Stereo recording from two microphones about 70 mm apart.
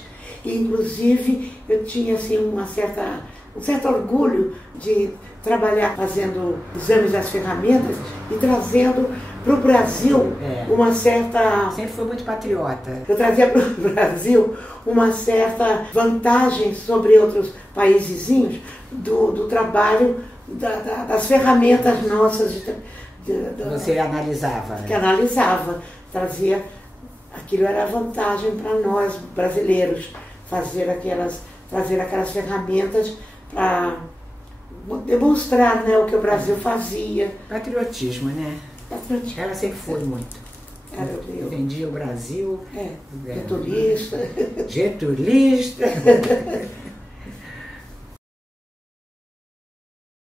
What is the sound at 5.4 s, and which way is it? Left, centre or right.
Speech, centre.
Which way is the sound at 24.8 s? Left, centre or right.
Centre.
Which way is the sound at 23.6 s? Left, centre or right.
Centre.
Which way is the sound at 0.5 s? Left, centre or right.
Centre.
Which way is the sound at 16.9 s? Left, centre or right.
Centre.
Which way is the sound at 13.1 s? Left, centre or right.
Centre.